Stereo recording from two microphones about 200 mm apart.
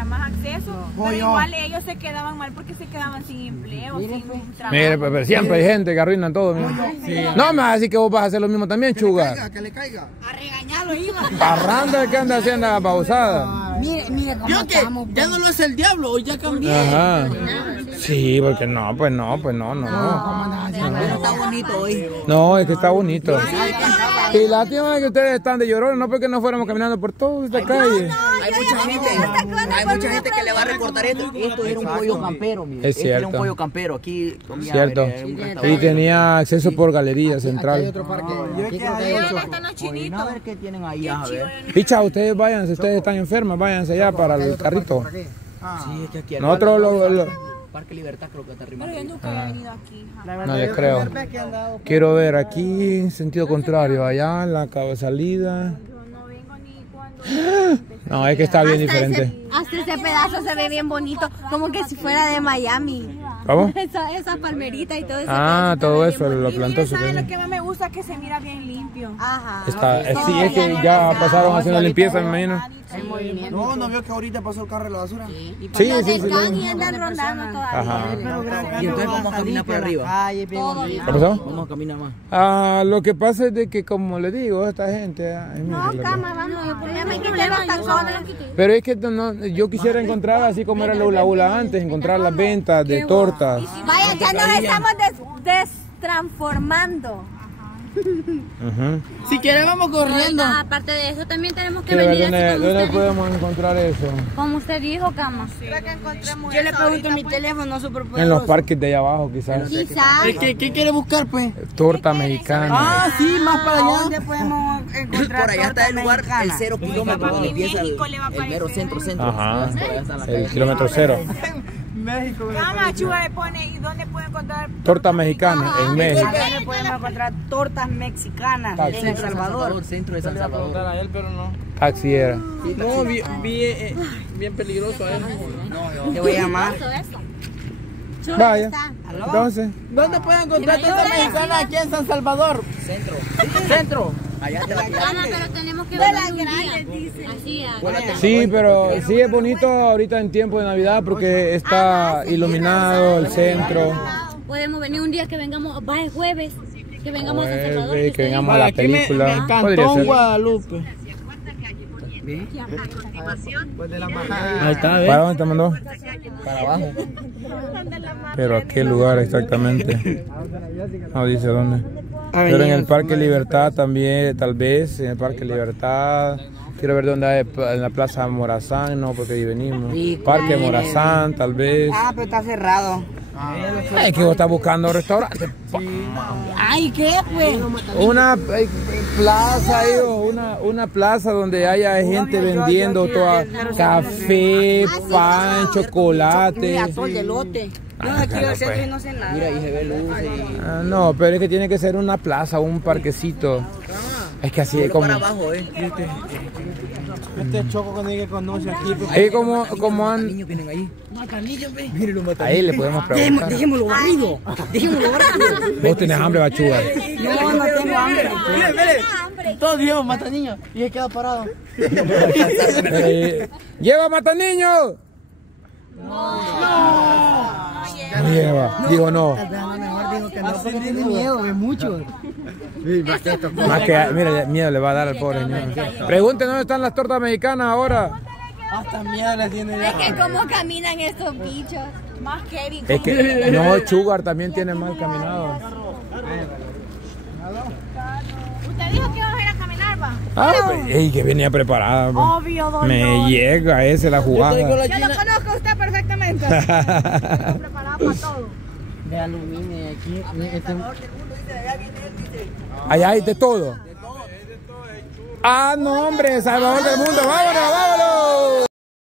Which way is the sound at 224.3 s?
45° right (ahead or behind).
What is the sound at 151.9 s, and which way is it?
Speech, 10° right (ahead or behind).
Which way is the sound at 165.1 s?
15° right (ahead or behind).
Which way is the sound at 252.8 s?
35° right (ahead or behind).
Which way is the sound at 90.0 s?
40° right (ahead or behind).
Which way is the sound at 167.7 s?
15° right (ahead or behind).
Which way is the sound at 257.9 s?
20° right (ahead or behind).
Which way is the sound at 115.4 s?
55° right (ahead or behind).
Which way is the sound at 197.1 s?
20° left (ahead or behind).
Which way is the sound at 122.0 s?
10° left (ahead or behind).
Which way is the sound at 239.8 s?
40° left (ahead or behind).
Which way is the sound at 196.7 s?
5° left (ahead or behind).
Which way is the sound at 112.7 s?
10° left (ahead or behind).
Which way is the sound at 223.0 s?
25° right (ahead or behind).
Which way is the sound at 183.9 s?
20° right (ahead or behind).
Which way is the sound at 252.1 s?
10° right (ahead or behind).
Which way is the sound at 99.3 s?
40° left (ahead or behind).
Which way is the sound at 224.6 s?
25° right (ahead or behind).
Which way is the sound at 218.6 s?
60° left (ahead or behind).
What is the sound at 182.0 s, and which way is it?
Speech, 10° right (ahead or behind).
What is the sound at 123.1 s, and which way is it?
Speech, 10° right (ahead or behind).